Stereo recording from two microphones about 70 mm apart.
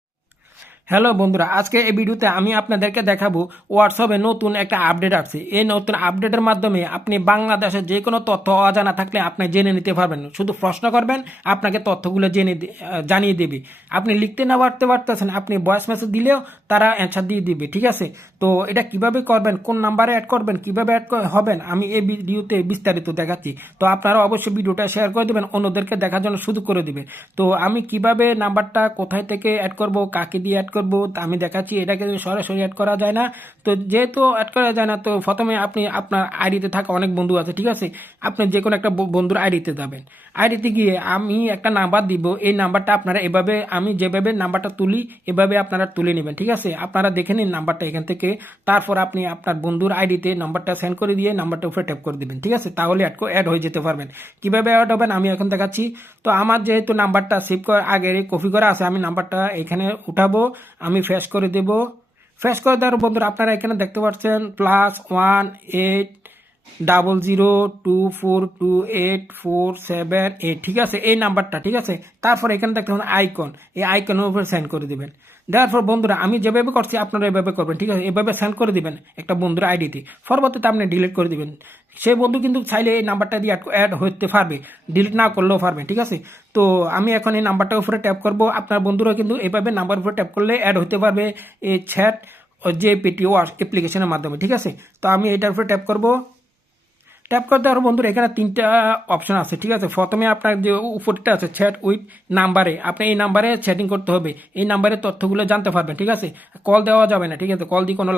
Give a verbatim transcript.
Hello বন্ধুরা, আজকে এই ভিডিওতে আমি আপনাদেরকে দেখাবো হোয়াটসঅ্যাপে নতুন একটা আপডেট আসছে। এই নতুন আপডেটের মাধ্যমে আপনি বাংলাদেশের যে কোনো তথ্য অজানা থাকলে আপনি জেনে নিতে পারবেন। শুধু প্রশ্ন করবেন, আপনাকে তথ্যগুলো জেনে জানিয়ে দেবে। আপনি লিখতে না পারতে পারতেছেন, আপনি ভয়েস মেসেজ দিলেও তারা অ্যান্সার দিয়ে দিবে। ঠিক আছে, তো এটা কিভাবে করবেন, কোন নাম্বারে অ্যাড করবেন, কিভাবে অ্যাড হবেন, আমি এই ভিডিওতে বিস্তারিত দেখাচ্ছি। তো আপনারা অবশ্যই ভিডিওটা শেয়ার করে দেবেন, অন্যদেরকে দেখার জন্য শুরু করে দেবেন। তো আমি কিভাবে নাম্বারটা কোথায় থেকে অ্যাড করব, কাকে দিয়ে অ্যাড করবো আমি দেখাচ্ছি। এটাকে সরাসরি অ্যাড করা যায় না, তো যেহেতু অ্যাড করা যায় না, তো প্রথমে আপনি আপনার আইডিতে থাকা অনেক বন্ধু আছে, ঠিক আছে, আপনি যে কোনো একটা বন্ধুর আইডিতে যাবেন। আইডিতে গিয়ে আমি একটা নাম্বার দিব, এই নাম্বারটা আপনারা এভাবে, আমি যেভাবে নাম্বারটা তুলি এভাবে আপনারা তুলে নেবেন। ঠিক আছে, আপনারা দেখে নিন নাম্বারটা এখান থেকে। তারপর আপনি আপনার বন্ধুর আইডিতে নাম্বারটা সেন্ড করে দিয়ে নাম্বারটা উপরে ট্যাপ করে দেবেন। ঠিক আছে, তাহলে অ্যাড অ্যাড হয়ে যেতে পারবেন। কিভাবে অ্যাড হবেন আমি এখন দেখাচ্ছি। তো আমার যেহেতু নাম্বারটা সেভ করা আগে কপি করা আছে, আমি নাম্বারটা এখানে উঠাবো, আমি ফ্রেশ করে দেব। ফ্রেশ করে দেওয়ার বন্ধুরা আপনারা এখানে দেখতে পাচ্ছেন plus one eight double zero two four two eight four seven eight. ঠিক আছে, এই নাম্বারটা। ঠিক আছে, তারপর এখানে দেখতে পাবেন আইকন, এই আইকনের উপরে সেন্ড করে দেবেন। দেওয়ার পর বন্ধুরা আমি যেভাবে করছি আপনারা এভাবে করবেন। ঠিক আছে, এভাবে সেন্ড করে দিবেন একটা বন্ধুর আইডিতে, পরবর্তীতে আপনি ডিলিট করে দিবেন। সেই বন্ধু কিন্তু চাইলে এই নাম্বারটা দিয়ে অ্যাড হতে পারবে, ডিলিট না করলেও পারবেন। ঠিক আছে, তো আমি এখন এই নাম্বারটার উপরে ট্যাপ করবো। আপনার বন্ধুরা কিন্তু এভাবে নাম্বার উপরে ট্যাপ করলে অ্যাড হতে পারবে এই চ্যাট যে পেটিও অ্যাপ্লিকেশনের মাধ্যমে। ঠিক আছে, তো আমি এটার উপরে ট্যাপ করবো। ট্যাপ করতে আর বন্ধুরা এখানে তিনটা অপশন আছে। ঠিক আছে, প্রথমে আপনার যে উপরটা আছে চ্যাট উইথ নাম্বারে, আপনি এই নাম্বারে চ্যাটিং করতে হবে, এই নাম্বারে তথ্যগুলো জানতে পারবেন। ঠিক আছে, কল দেওয়া যাবে না। ঠিক আছে, কল দিয়ে কোনো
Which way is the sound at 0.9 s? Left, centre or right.
Right.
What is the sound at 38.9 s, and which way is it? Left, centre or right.
Speech, centre.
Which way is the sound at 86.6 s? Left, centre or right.
Right.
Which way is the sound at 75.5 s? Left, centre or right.
Right.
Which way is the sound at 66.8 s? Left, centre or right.
Right.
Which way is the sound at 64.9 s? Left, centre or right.
Right.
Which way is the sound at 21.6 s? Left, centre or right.
Right.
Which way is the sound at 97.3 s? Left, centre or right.
Right.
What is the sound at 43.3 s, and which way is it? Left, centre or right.
Speech, right.